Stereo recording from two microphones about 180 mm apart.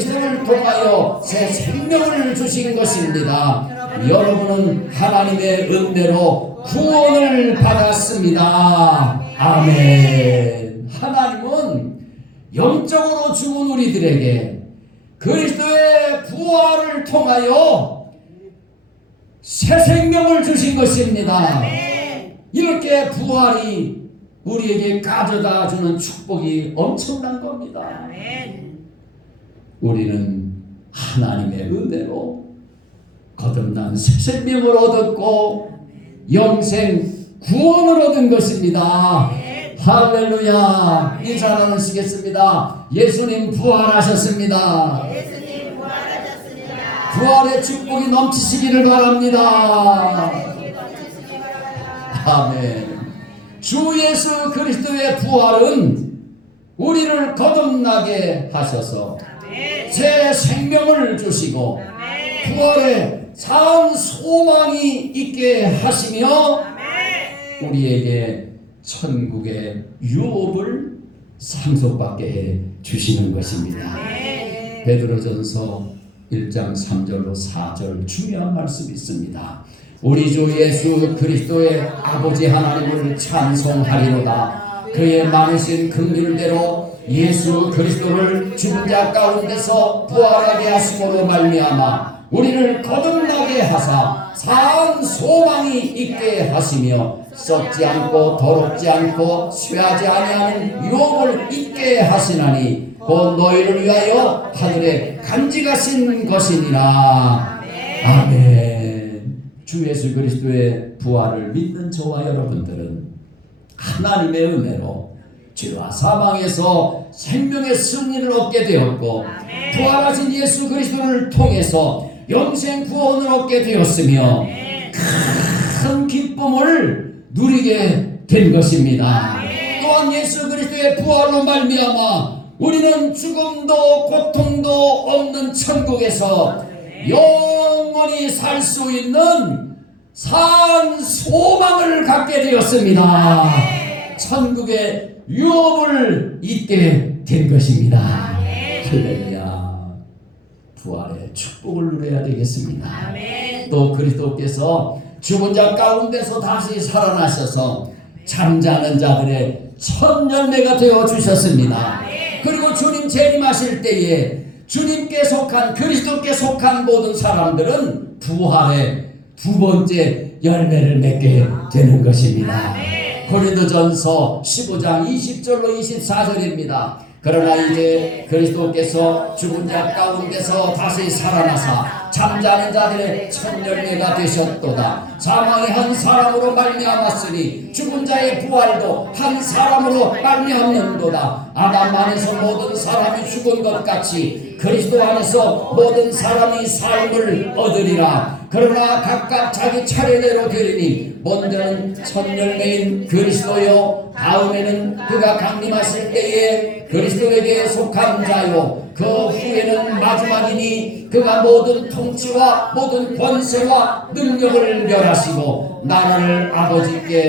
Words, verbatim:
말씀을 통하여 새 생명을 주신 것입니다. 여러분은 하나님의 은혜로 구원을 받았습니다. 아멘. 하나님은 영적으로 죽은 우리들에게 그리스도의 부활을 통하여 새 생명을 주신 것입니다. 이렇게 부활이 우리에게 가져다 주는 축복이 엄청난 겁니다. 우리는 하나님의 은혜로 거듭난 새 생명을 얻었고 영생 구원을 얻은 것입니다. 할렐루야. 인사 나누시겠습니다. 예수님 부활하셨습니다. 예수님 부활하셨습니다. 부활의 축복이 넘치시기를 바랍니다. 아멘. 주 예수 그리스도의 부활은 우리를 거듭나게 하셔서 새 생명을 주시고 부활의 산 소망이 있게 하시며 우리에게 천국의 유업을 상속받게 해 주시는 것입니다. 베드로전서 일 장 삼 절로 사 절 중요한 말씀이 있습니다. 우리 주 예수 그리스도의 아버지 하나님을 찬송하리로다. 그의 많으신 긍휼대로 예수 그리스도를 죽은 자 가운데서 부활하게 하심으로 말미암아 우리를 거듭나게 하사 산 소망이 있게 하시며 썩지 않고 더럽지 않고 쇠하지 아니하는 유업을 있게 하시나니 곧 너희를 위하여 하늘에 간직하신 것이니라. 아멘. 주 예수 그리스도의 부활을 믿는 저와 여러분들은 하나님의 은혜로 죄와 사망에서 생명의 승리를 얻게 되었고 부활하신 예수 그리스도를 통해서 영생 구원을 얻게 되었으며 큰 기쁨을 누리게 된 것입니다. 또한 예수 그리스도의 부활로 말미암아 우리는 죽음도 고통도 없는 천국에서 영원히 살 수 있는 산 소망을 갖게 되었습니다. 천국의 유업을 잊게 된 것입니다. 할렐루야. 부활의 축복을 누려야 되겠습니다. 또 그리스도께서 죽은 자 가운데서 다시 살아나셔서 잠자는 자들의 첫 열매가 되어 주셨습니다. 그리고 주님 재림하실 때에 주님께 속한 그리스도께 속한 모든 사람들은 부활의 두 번째 열매를 맺게 되는 것입니다. 고린도전서 십오 장 이십 절로 이십사 절입니다. 그러나 이제 그리스도께서 죽은 자 가운데서 다시 살아나사 잠자는 자들의 첫 열매가 되셨도다. 사망이 한 사람으로 말미암았으니 죽은 자의 부활도 한 사람으로 말미암는도다. 아담 안에서 모든 사람이 죽은 것 같이 그리스도 안에서 모든 사람이 삶을 얻으리라. 그러나 각각 자기 차례대로 되리니 먼저는 첫 열매인 그리스도요, 다음에는 그가 강림하실 때에 그리스도에게 속한 자요, 그 후에는 마지막이니 그가 모든 통치와 모든 권세와 능력을 멸하시고 나라를 아버지께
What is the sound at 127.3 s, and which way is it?
Speech, 55° left (ahead or behind).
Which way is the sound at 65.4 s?
55° left (ahead or behind).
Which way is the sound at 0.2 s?
55° left (ahead or behind).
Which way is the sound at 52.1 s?
55° left (ahead or behind).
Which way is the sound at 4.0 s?
55° left (ahead or behind).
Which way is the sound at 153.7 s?
50° left (ahead or behind).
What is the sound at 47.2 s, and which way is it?
A man's voice, 55° left (ahead or behind).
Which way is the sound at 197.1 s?
50° left (ahead or behind).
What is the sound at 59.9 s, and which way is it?
A man's voice, 50° left (ahead or behind).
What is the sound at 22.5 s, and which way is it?
Speech, 55° left (ahead or behind).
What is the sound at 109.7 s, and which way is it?
Speech, 55° left (ahead or behind).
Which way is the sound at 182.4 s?
55° left (ahead or behind).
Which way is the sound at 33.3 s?
50° left (ahead or behind).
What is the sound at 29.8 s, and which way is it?
A man's voice, 55° left (ahead or behind).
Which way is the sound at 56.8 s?
55° left (ahead or behind).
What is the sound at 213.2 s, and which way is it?
Music, 55° left (ahead or behind).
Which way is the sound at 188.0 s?
55° left (ahead or behind).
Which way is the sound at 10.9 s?
55° left (ahead or behind).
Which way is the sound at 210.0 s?
50° left (ahead or behind).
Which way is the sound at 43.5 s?
55° left (ahead or behind).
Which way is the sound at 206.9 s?
55° left (ahead or behind).